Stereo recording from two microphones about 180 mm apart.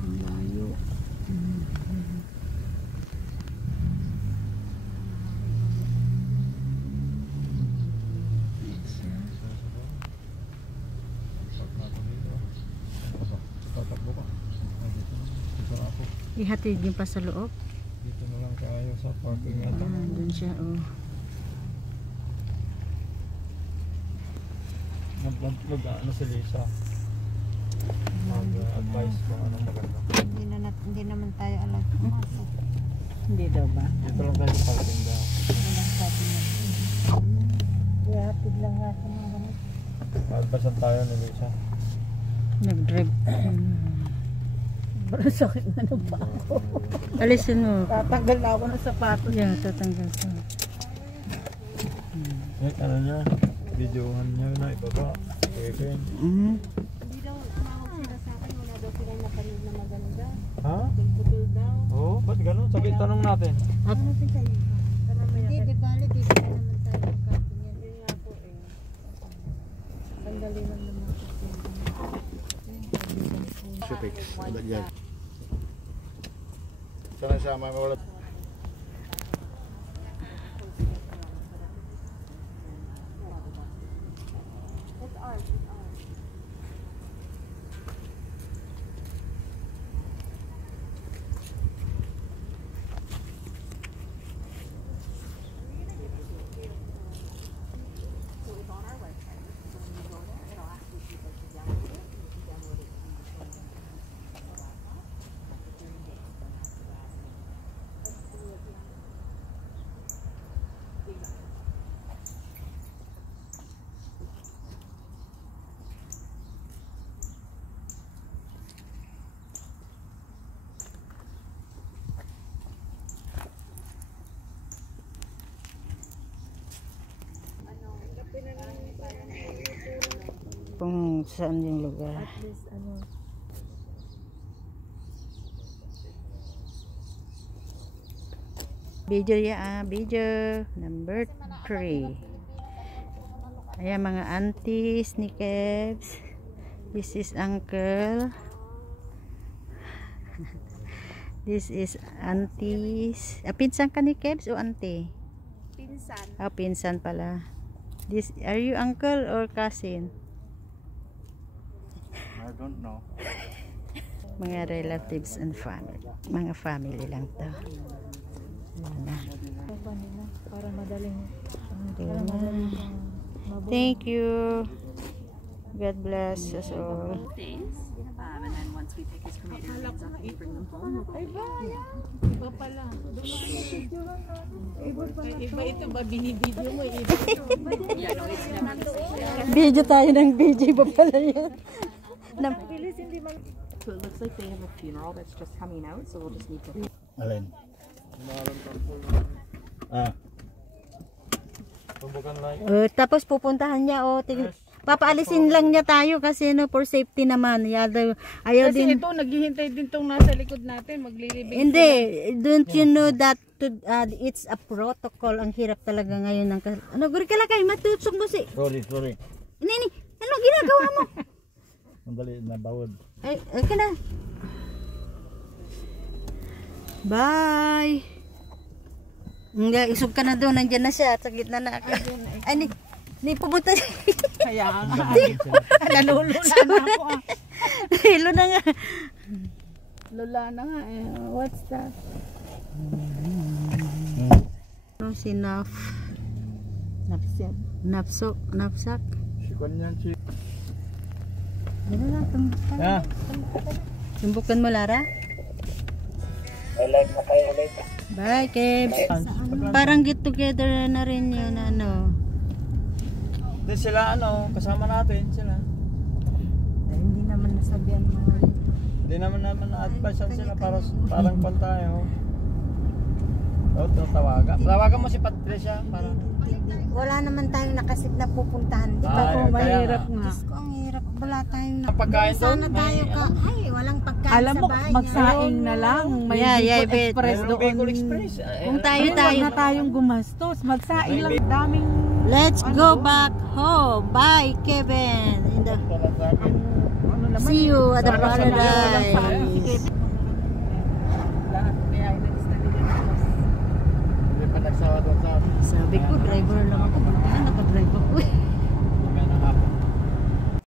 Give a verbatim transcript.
Layo. Ihatid niyo pa sa loob? Dito na lang kayo sa parking natin. Ah, doon siya, oh. Nag-ano si Lisa? Mag-advise ko anong maganda. Hindi, na, hindi naman tayo alam pumasok. Hindi daw ba? Dito lang tayo sa parking daw. Walang sabi na. Ihatid lang nga sa mga ganit. Advice tayo ni Lisa. Nag-drive. Parang sakit na ng pa ako. Alisin mo. Tatanggal na ako ng sapatos. Yeah, tatanggal ko. Hmm. Eh, ano niya? Videohan niya na ibaba. Okay. Mm-hmm. Hindi daw tumawag sila sa akin. Wala daw sila napanood na maganda. Ha? Putol daw. Oo, oh, ba't gano'n? Sabi, tanong natin. At ano natin kayo? Hindi, di bali. Di ba naman tayo magkapin yan? Yun nga po eh. Sandali lang naman. Sipik. Ba't yan? Sama-sama mawala. It's ours, it's ours. So it's on our website. When you go there, it'll ask you if you'd like to download it. You can download it. Kung saan yung lugar. At least ano. Video ya, video number three. Ayan mga aunties ni Kebs. This is uncle. This is aunties. Ah, pinsan ka ni Kebs o auntie? Pinsan. Ah, pinsan pala. This, are you uncle or cousin? I don't know. Mga relatives and family. Mga family lang to. Wala. Para madaling. Para madaling. Thank you. God bless us all. Um, and then once we pick his cremated remains up, we bring them home. Iba pala. Iba ito ba binibidyo mo? Yeah, no, it's never the same. Video tayo ng video. Iba pala yan. So it looks like they have a funeral that's just coming out, so we'll just need to... Alin? Ah. Uh, tapos pupuntahan niya o oh, papaalisin lang niya tayo kasi no for safety naman. Ayaw, ayaw kasi din. Ito naghihintay din tong nasa likod natin maglilibing. Hindi, sila. Don't you know that to, uh, it's a protocol. Ang hirap talaga ngayon ng ano guri ka lakay matutsok mo si. Sorry, sorry. Nini, ano ginagawa mo? Mandali na bawod. Ay, okay na. Bye. Nga, isog ka na doon. Nandiyan na siya. Sa gitna na ako. Ay, ni, ni pumunta siya. Kaya nga. Nalulula na ako. Hilo na nga. Lula na nga eh. What's that? No, si Naf. Napsak. Napsok. Napsak. Sikon yan si. Yan na, tumbukan. Ah. Tumbukan mo, Lara? Like na kayo ulit. Bye, Kebs. Parang get together na rin yun, ano. Hindi sila, ano, kasama natin sila. Ay, hindi naman nasabihan mga. Hindi naman naman na-advisean sila para, parang pan tayo. O, tawagan. Tawagan mo si Patricia para. Wala naman tayong nakasip na pupuntahan. Di ba po, mahirap nga. Diyos ko, ang hirap. Wala tayong napagkain doon. Sana tayo ka. Ay, walang pagkain alam sa bahay. Alam mo, magsaing na lang. May yeah, yeah, express doon. Express. Kung tayo tayo. Huwag na tayong gumastos. Magsaing lang. Daming. Let's ano? Go back home. Bye, Kevin. In the, ano, see you at the paradise. Sabi ko, driver lang ako. Bakit na naka-drive ako?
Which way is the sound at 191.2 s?
25° right (ahead or behind).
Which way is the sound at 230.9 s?
20° left (ahead or behind).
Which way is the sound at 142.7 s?
Centre (ahead or behind).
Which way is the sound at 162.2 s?
10° left (ahead or behind).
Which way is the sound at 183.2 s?
5° left (ahead or behind).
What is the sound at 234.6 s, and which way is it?
Speech, 35° left (ahead or behind).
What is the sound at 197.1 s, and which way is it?
Speech, 50° left (ahead or behind).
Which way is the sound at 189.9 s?
30° right (ahead or behind).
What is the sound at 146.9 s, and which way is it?
Speech, centre (ahead or behind).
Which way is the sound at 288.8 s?
5° left (ahead or behind).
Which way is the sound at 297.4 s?
10° right (ahead or behind).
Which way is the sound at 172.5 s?
Centre (ahead or behind).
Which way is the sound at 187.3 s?
10° right (ahead or behind).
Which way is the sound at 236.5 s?
5° left (ahead or behind).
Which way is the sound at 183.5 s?
20° left (ahead or behind).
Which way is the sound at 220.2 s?
5° left (ahead or behind).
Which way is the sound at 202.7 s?
10° right (ahead or behind).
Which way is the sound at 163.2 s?
10° left (ahead or behind).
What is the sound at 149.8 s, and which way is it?
Speech, centre (ahead or behind).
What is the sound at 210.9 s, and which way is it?
Speech, 10° right (ahead or behind).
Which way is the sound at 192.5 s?
50° right (ahead or behind).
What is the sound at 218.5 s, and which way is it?
Speech, 40° left (ahead or behind).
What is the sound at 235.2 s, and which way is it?
Speech, centre (ahead or behind).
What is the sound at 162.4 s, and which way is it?
Speech, 5° right (ahead or behind).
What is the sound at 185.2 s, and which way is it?
Speech, 35° left (ahead or behind).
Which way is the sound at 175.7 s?
Centre (ahead or behind).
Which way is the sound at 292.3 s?
15° right (ahead or behind).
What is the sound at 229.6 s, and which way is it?
Speech, centre (ahead or behind).